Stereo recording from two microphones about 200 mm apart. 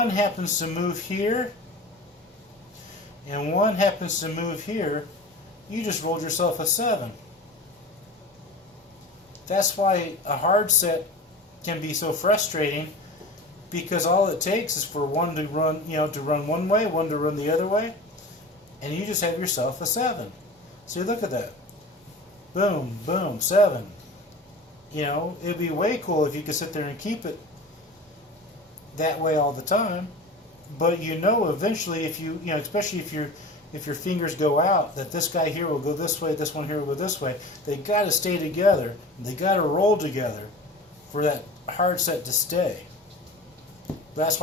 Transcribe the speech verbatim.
One happens to move here, and one happens to move here, you just rolled yourself a seven. That's why a hard set can be so frustrating, because all it takes is for one to run, you know, to run one way, one to run the other way, and you just have yourself a seven. See, look at that. Boom, boom, seven. You know, it'd be way cool if you could sit there and keep it that way all the time, but you know eventually if you, you know, especially if you're if your fingers go out, that this guy here will go this way, this one here will go this way. They got to stay together. They got to roll together for that hard set to stay. That's why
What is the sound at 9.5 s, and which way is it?
Speech, 40° left (ahead or behind).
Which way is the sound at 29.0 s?
40° left (ahead or behind).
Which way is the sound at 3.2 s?
40° left (ahead or behind).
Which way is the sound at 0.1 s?
40° left (ahead or behind).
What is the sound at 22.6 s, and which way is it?
Speech, 40° left (ahead or behind).